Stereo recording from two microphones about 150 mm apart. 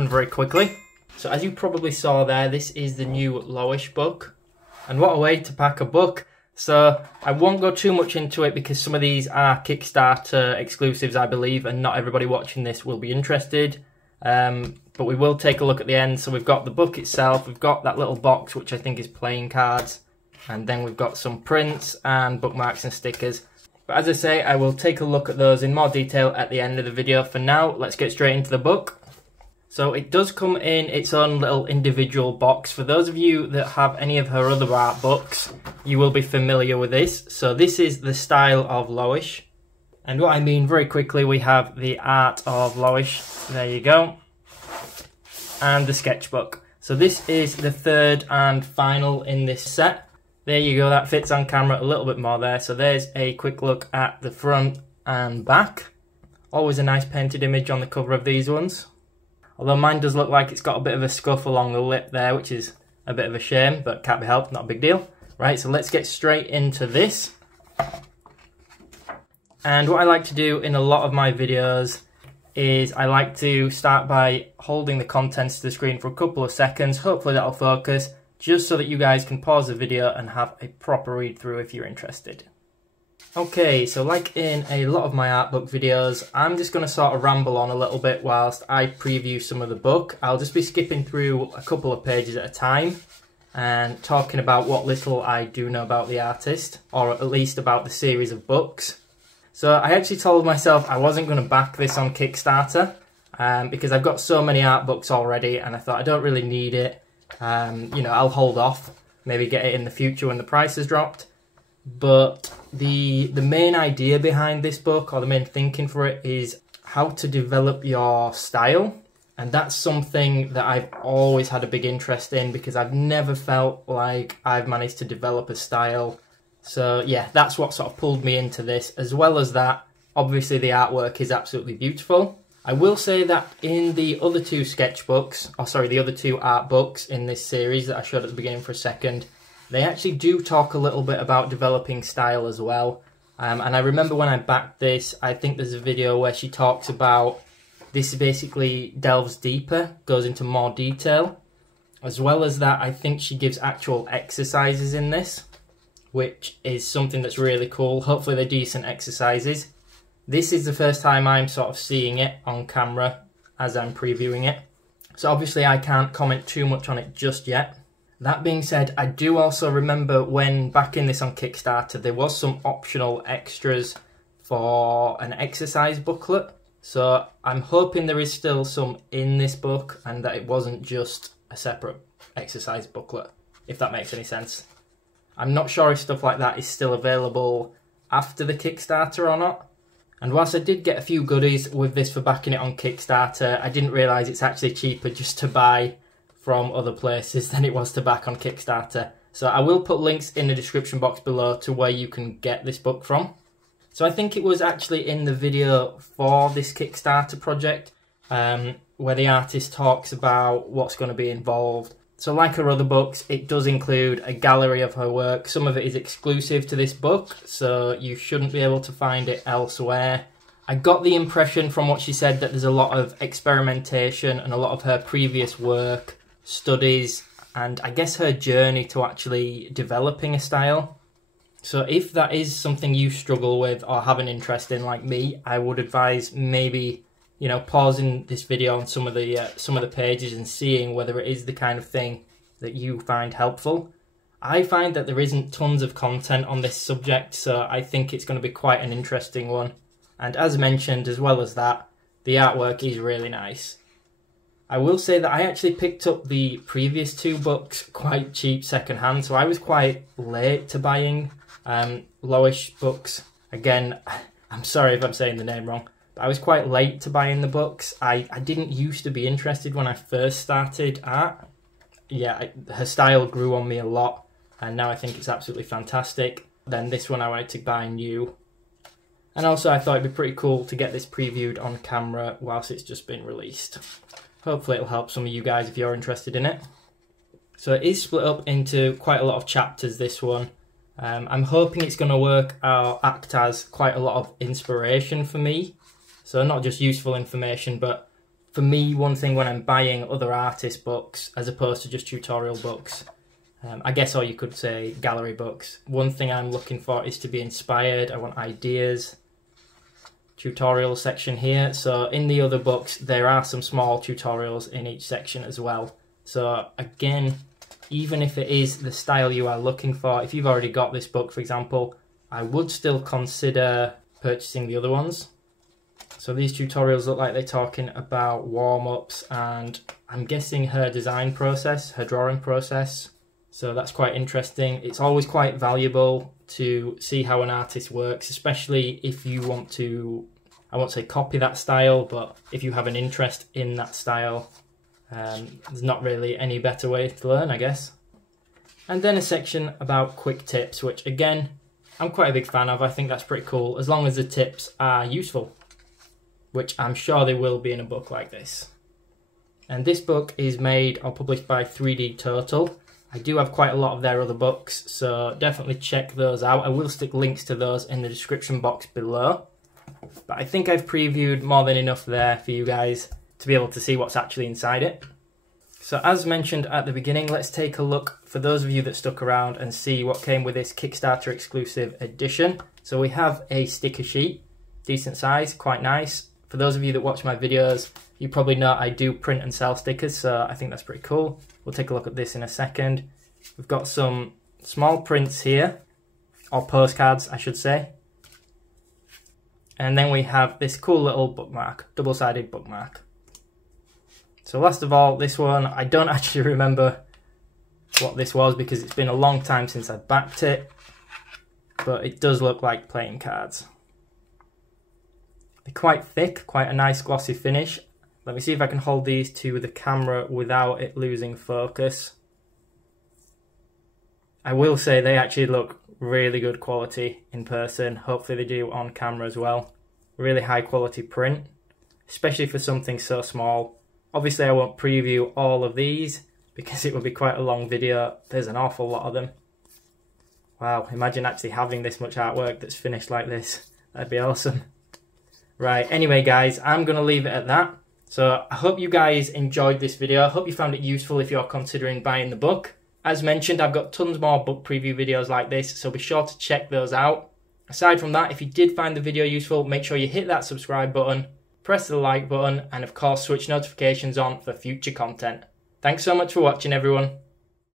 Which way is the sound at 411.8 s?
20° left (ahead or behind).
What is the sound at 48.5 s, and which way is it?
Speech, 30° left (ahead or behind).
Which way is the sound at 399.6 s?
10° left (ahead or behind).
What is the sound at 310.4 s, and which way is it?
Speech, 30° left (ahead or behind).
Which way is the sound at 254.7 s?
30° left (ahead or behind).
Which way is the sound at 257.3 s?
30° left (ahead or behind).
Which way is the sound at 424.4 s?
15° left (ahead or behind).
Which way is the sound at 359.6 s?
30° left (ahead or behind).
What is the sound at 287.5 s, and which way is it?
Speech, 40° left (ahead or behind).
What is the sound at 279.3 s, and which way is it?
Speech, 40° left (ahead or behind).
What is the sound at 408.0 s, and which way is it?
Speech, 20° left (ahead or behind).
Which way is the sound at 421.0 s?
15° left (ahead or behind).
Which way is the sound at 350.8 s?
35° left (ahead or behind).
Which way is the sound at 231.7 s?
35° left (ahead or behind).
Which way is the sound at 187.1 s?
20° left (ahead or behind).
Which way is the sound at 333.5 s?
45° left (ahead or behind).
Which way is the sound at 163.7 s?
20° left (ahead or behind).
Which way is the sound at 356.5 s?
35° left (ahead or behind).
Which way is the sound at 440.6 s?
15° left (ahead or behind).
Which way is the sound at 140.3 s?
25° left (ahead or behind).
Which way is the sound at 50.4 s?
10° left (ahead or behind).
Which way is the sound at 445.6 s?
15° left (ahead or behind).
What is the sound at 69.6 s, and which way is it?
Speech, 20° left (ahead or behind).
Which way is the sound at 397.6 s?
20° left (ahead or behind).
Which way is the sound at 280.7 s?
20° left (ahead or behind).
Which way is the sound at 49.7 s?
30° left (ahead or behind).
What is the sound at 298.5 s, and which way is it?
Speech, 30° left (ahead or behind).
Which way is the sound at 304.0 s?
30° left (ahead or behind).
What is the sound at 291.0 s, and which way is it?
Speech, 45° left (ahead or behind).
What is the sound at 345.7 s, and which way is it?
Speech, 45° left (ahead or behind).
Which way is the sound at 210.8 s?
20° left (ahead or behind).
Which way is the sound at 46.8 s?
15° left (ahead or behind).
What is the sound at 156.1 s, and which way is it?
A man's voice, 40° left (ahead or behind).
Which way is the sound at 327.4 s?
25° left (ahead or behind).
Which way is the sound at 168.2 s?
30° left (ahead or behind).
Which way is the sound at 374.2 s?
10° left (ahead or behind).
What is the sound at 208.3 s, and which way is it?
Speech, 40° left (ahead or behind).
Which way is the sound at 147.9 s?
20° left (ahead or behind).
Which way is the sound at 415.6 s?
15° left (ahead or behind).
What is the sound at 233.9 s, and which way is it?
Speech, 35° left (ahead or behind).